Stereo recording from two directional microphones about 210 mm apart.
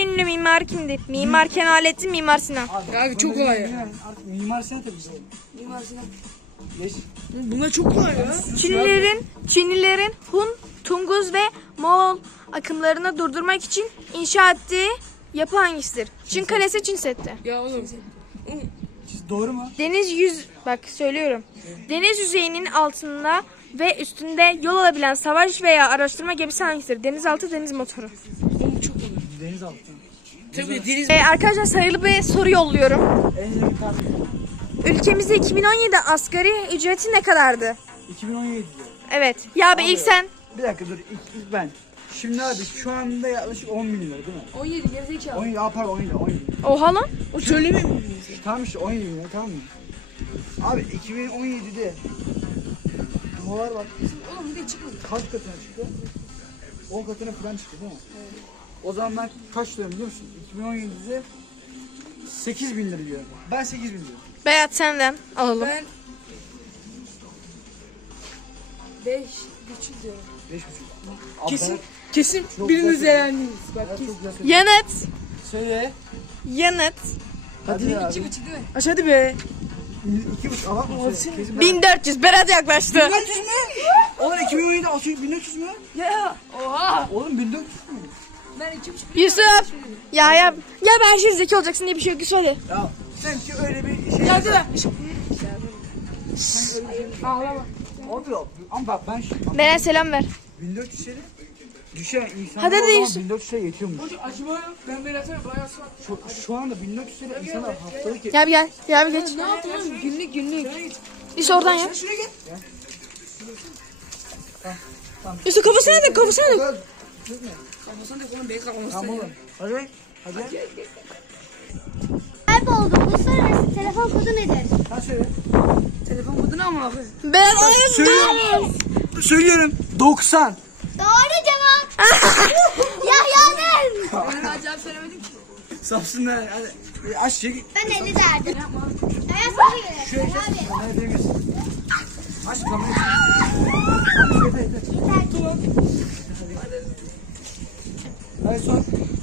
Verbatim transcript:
Ünlü mimar kimdir? Mimar Kemalettin, Mimar Sinan. Abi, abi çok kolay ya. Mimar Sinan tabii ki. Mimar Sinan. Geç. Bunlar çok kolay ya. Çinlilerin, Çinlilerin Hun, Tunguz ve Moğol akımlarını durdurmak için inşa ettiği yapı hangisidir? Çin, Çin Kalesi, Çin Seddi. Ya oğlum. Doğru mu? Deniz yüz bak söylüyorum. Evet. Deniz yüzeyinin altında ve üstünde yol alabilen savaş veya araştırma gemisi hangisidir? Denizaltı, deniz motoru. Oğlum çok olur. Denizaltı. Tabii deniz. Ee, arkadaşlar sayılı bir soru yolluyorum. Ülkemizde iki bin on yedi asgari ücreti ne kadardı? iki bin on yedi diyor. Evet. Ya abi, abi ilk sen. Bir dakika dur ilk, ilk ben. Şimdi abi şu anda yaklaşık on bin lira değil mi? on yedi gerizekalı. on yedi pardon on yedi on yedi. Oha lan. O söylemiyor mu? Tamam işte on yedi lira tamam mı? Abi iki bin on yedide dolar var. Oğlum bir de çıkmadı. Kaç katına çıktı? on katına falan çıktı değil mi? Evet. O zaman ben kaç diyorum biliyor musun? iki bin on yedide sekiz bin lira diyorum. Ben sekiz bin diyorum. Berat senden alalım. Ben beş buçuk diyorum. beş buçuk. Kesin kesin biriniz elendiniz. Bak kesin. Yanıt. Söyle. Yanıt. Hadi iki buçuk değil mi? Aşağıda be. iki buçuk alan mı? bin dört yüz. Berat yaklaştı. bin dört yüz mü? Oğlum iki bin on yedi aşağı bin dört yüz mü? Ya. Oha. Oğlum bin dört yüz mü? Ben iki buçuk. Yusuf. Ya ya. Ya ben şey zeki olacaksın diye bir şey yok. Yusuf hadi. Ya sen ki öyle bir şey. Ya dur. Ağlama. Abi ama bak ben şu. Beren selam ver. bin dört yüz şeyle düşen insan hadi de bin dört yüze yetiyormuş. Hocam acaba ben Berat'a bayağı şu, şu anda bin dört yüz şeyle insana haftalık yetiyor. Gel gel. Gel bir geç. Ne yapıyorsun? Günlük günlük. İşte oradan ya. Şuraya gel. Tamam. Tamam. İşte kafasına dök, kafasına dök. Kafasına dök oğlum, benim kafamı tamam oğlum. Hadi. Hadi. Kayboldu. Uluslararası telefon kodu nedir? Ha söyle. Telefon kodu ne ama abi? Ben söylüyorum. Söylüyorum. doksan. Doğru cevap. Yahya'nın. Ben acayip söylemedim ki. Sapsınlar. Hadi. Aç çek. Ben elli derdim. Yapma. Daya sana göre. Şuraya geç. Kameraya değmesin. Aç kamerayı. Yeter yeter. Yeter. Hadi son.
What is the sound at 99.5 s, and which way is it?
Speech, centre (ahead or behind).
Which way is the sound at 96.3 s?
15° right (ahead or behind).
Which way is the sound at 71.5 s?
35° left (ahead or behind).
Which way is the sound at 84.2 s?
50° right (ahead or behind).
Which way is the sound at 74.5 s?
Centre (ahead or behind).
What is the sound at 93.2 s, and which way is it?
Speech, 15° right (ahead or behind).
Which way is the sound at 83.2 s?
25° right (ahead or behind).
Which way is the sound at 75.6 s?
25° right (ahead or behind).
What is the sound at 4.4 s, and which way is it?
Speech, 25° right (ahead or behind).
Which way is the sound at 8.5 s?
10° right (ahead or behind).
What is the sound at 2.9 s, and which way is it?
Speech, 50° right (ahead or behind).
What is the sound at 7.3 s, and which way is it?
Speech, 55° right (ahead or behind).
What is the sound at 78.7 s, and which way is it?
Speech, 35° left (ahead or behind).